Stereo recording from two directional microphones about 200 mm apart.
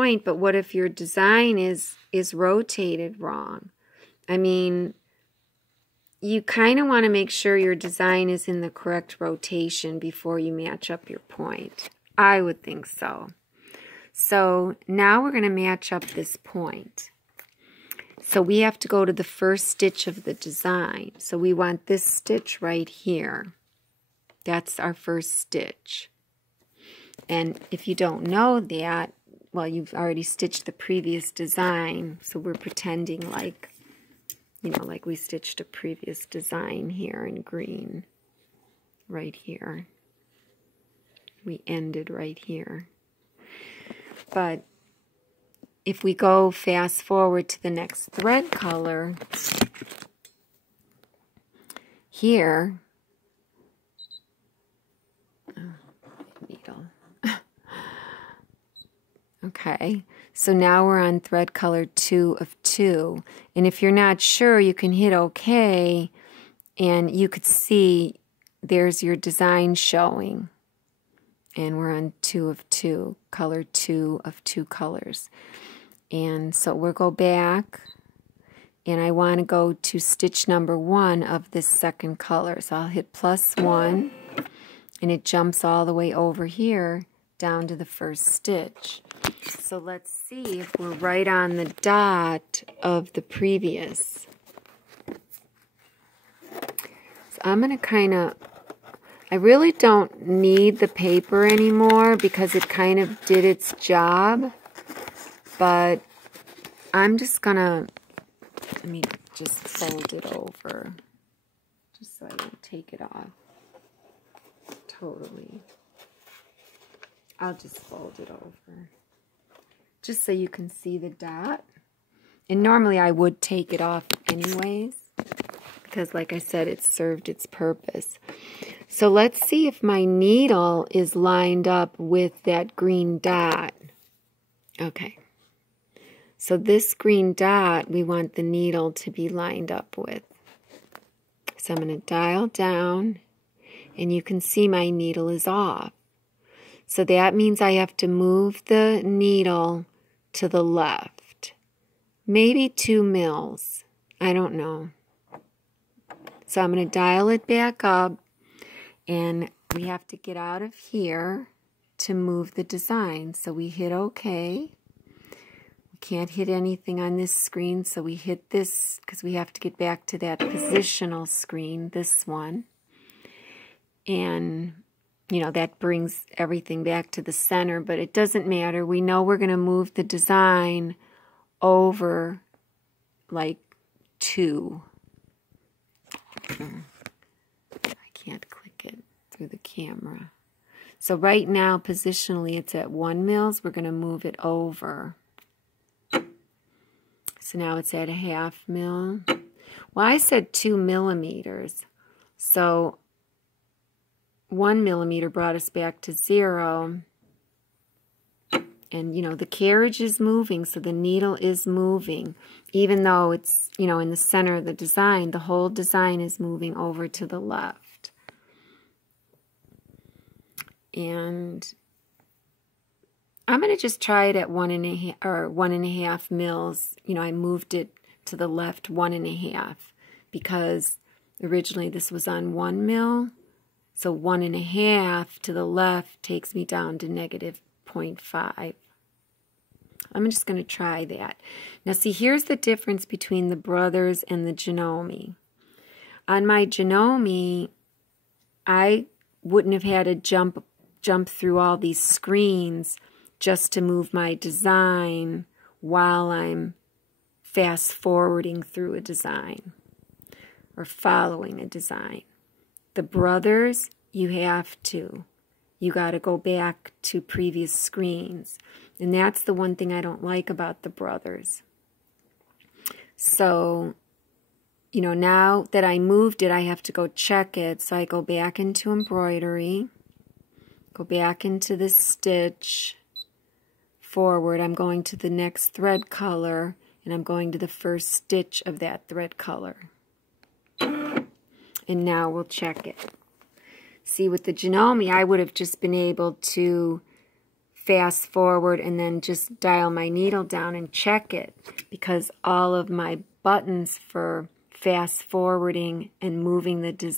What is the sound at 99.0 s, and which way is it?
Speech, 10° right (ahead or behind).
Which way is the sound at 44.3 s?
5° left (ahead or behind).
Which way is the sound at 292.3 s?
10° left (ahead or behind).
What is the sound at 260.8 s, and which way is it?
Speech, 35° left (ahead or behind).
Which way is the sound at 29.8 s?
15° left (ahead or behind).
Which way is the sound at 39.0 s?
5° left (ahead or behind).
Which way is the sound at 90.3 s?
5° left (ahead or behind).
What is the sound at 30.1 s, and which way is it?
Speech, 5° left (ahead or behind).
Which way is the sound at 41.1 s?
5° left (ahead or behind).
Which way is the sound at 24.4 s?
Centre (ahead or behind).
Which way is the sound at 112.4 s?
50° left (ahead or behind).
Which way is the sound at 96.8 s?
10° right (ahead or behind).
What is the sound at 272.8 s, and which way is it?
Speech, 40° left (ahead or behind).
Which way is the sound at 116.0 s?
15° left (ahead or behind).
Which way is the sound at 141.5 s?
Centre (ahead or behind).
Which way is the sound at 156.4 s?
Centre (ahead or behind).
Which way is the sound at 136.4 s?
Centre (ahead or behind).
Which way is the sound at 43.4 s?
5° left (ahead or behind).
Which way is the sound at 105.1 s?
15° left (ahead or behind).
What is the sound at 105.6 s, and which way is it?
Speech, 5° right (ahead or behind).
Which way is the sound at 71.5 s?
40° left (ahead or behind).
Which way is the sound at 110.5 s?
25° left (ahead or behind).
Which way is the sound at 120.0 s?
50° left (ahead or behind).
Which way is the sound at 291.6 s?
30° left (ahead or behind).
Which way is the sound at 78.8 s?
40° left (ahead or behind).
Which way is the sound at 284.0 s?
35° left (ahead or behind).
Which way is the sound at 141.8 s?
Centre (ahead or behind).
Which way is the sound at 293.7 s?
5° right (ahead or behind).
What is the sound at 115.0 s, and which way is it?
Speech, 40° left (ahead or behind).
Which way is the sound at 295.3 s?
25° left (ahead or behind).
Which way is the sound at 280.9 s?
35° left (ahead or behind).